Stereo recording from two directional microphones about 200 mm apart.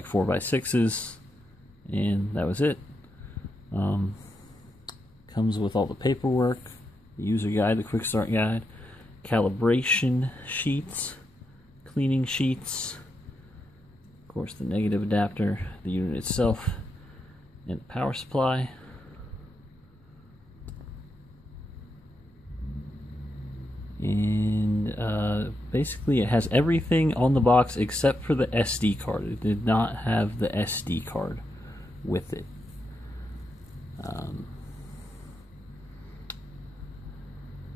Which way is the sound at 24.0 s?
10° left (ahead or behind).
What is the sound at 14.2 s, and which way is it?
Speech, 5° left (ahead or behind).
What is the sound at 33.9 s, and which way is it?
Speech, 15° left (ahead or behind).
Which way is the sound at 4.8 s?
20° left (ahead or behind).